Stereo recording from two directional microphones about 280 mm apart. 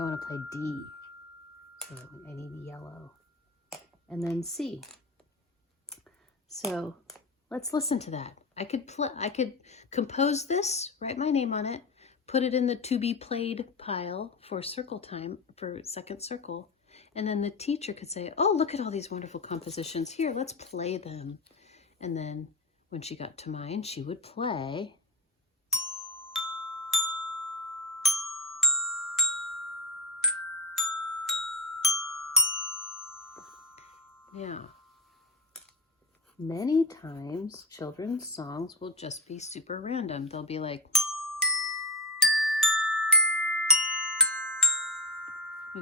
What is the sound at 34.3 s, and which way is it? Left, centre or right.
Speech, left.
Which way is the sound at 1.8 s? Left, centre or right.
Centre.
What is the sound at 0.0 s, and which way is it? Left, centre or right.
Speech, centre.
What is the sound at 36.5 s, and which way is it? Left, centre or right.
Speech, centre.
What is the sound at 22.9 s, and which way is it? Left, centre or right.
Speech, left.